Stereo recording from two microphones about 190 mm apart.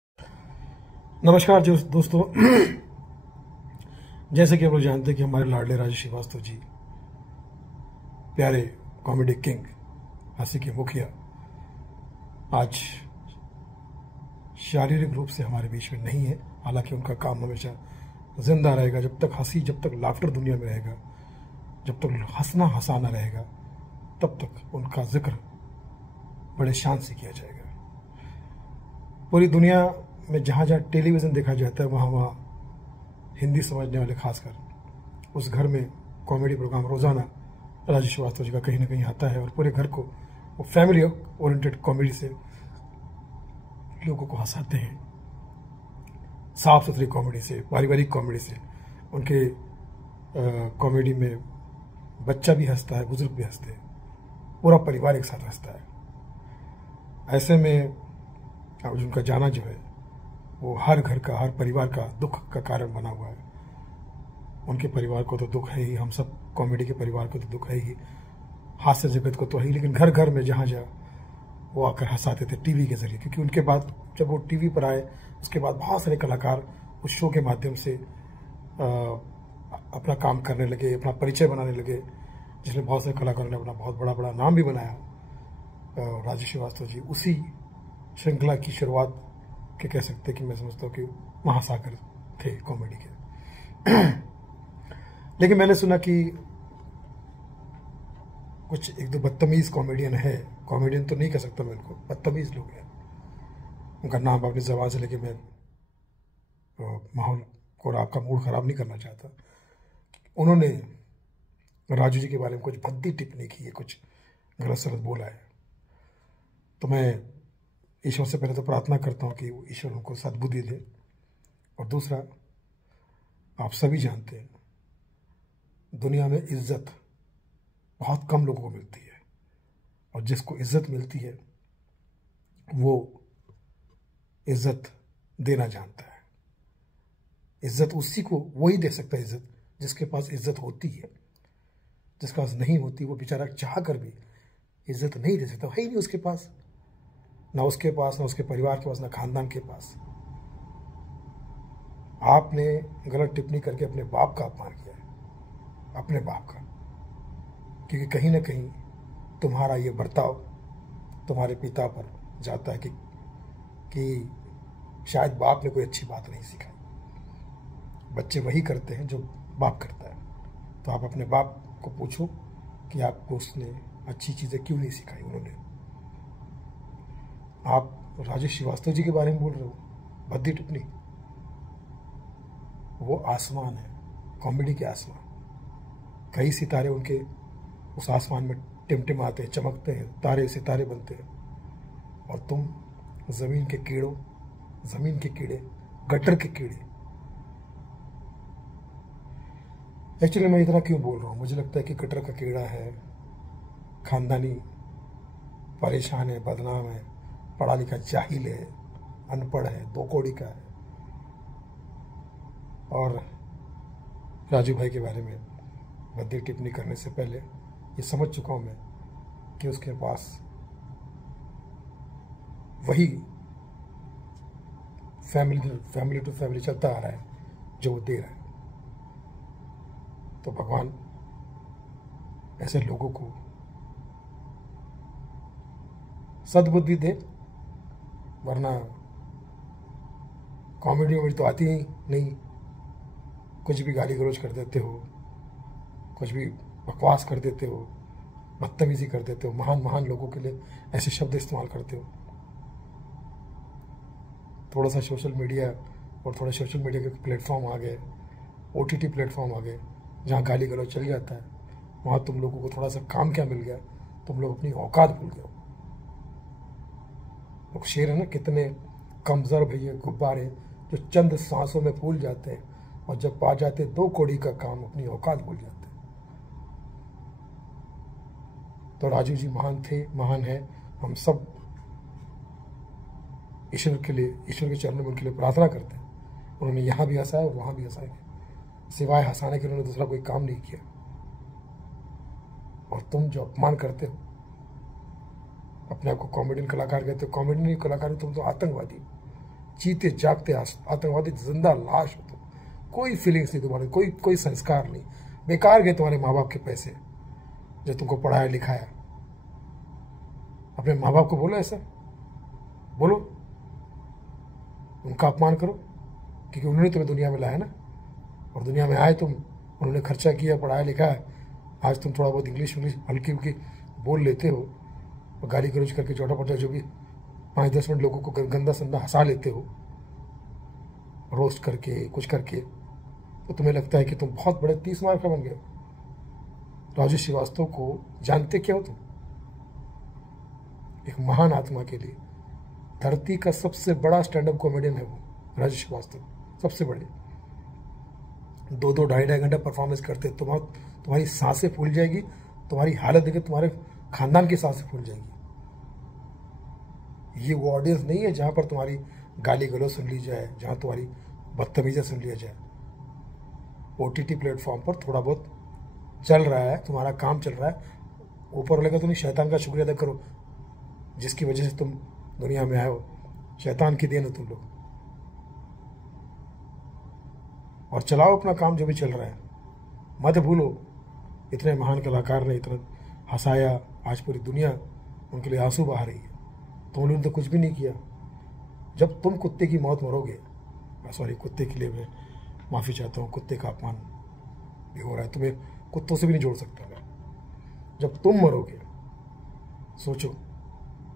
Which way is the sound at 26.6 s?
Centre (ahead or behind).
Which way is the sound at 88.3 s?
5° right (ahead or behind).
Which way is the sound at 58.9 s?
10° right (ahead or behind).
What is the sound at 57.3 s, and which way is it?
A man's voice, 5° right (ahead or behind).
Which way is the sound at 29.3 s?
10° right (ahead or behind).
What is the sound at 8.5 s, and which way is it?
A man's voice, 5° right (ahead or behind).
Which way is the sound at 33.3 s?
10° right (ahead or behind).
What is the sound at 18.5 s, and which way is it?
Speech, 10° right (ahead or behind).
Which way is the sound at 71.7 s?
5° right (ahead or behind).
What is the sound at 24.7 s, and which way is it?
A man's voice, 10° right (ahead or behind).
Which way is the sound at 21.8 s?
10° right (ahead or behind).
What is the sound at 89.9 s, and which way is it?
Speech, 10° left (ahead or behind).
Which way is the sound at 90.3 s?
10° right (ahead or behind).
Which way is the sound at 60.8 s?
10° right (ahead or behind).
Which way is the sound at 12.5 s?
10° right (ahead or behind).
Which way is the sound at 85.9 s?
10° right (ahead or behind).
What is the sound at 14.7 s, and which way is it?
Speech, 10° right (ahead or behind).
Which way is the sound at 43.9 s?
10° right (ahead or behind).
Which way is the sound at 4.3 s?
5° right (ahead or behind).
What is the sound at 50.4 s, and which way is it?
A man's voice, 10° right (ahead or behind).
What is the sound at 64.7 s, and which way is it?
Speech, 5° right (ahead or behind).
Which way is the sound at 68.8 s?
10° right (ahead or behind).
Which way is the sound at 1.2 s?
5° right (ahead or behind).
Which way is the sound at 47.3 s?
10° right (ahead or behind).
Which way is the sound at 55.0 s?
10° right (ahead or behind).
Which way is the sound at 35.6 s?
5° right (ahead or behind).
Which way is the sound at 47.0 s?
Centre (ahead or behind).